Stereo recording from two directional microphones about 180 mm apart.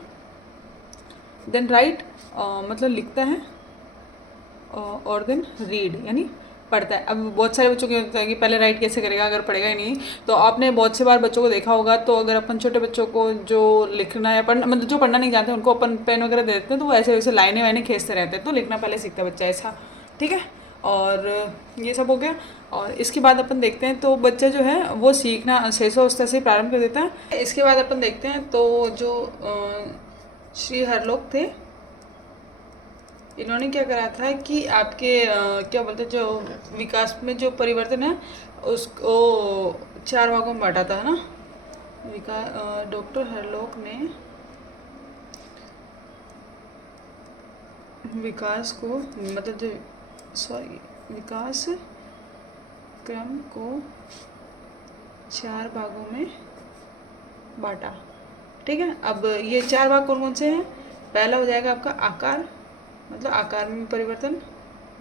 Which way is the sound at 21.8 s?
40° left (ahead or behind).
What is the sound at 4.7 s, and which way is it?
A woman's voice, 35° left (ahead or behind).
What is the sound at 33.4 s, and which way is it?
A woman's voice, 35° right (ahead or behind).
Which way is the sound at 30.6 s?
35° right (ahead or behind).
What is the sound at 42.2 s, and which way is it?
Mantra, 45° right (ahead or behind).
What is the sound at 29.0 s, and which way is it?
Mantra, 45° right (ahead or behind).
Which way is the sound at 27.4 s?
40° right (ahead or behind).